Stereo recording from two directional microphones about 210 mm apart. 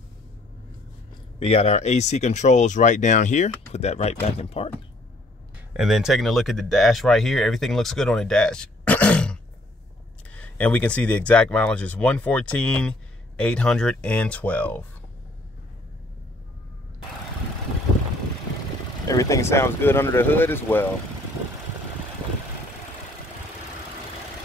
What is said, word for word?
We got our A C controls right down here. Put that right back in park. And then taking a look at the dash right here, everything looks good on the dash. And we can see the exact mileage is one fourteen, eight hundred twelve. Everything sounds good under the hood as well.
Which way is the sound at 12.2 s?
5° left (ahead or behind).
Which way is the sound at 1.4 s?
30° left (ahead or behind).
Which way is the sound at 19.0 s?
15° left (ahead or behind).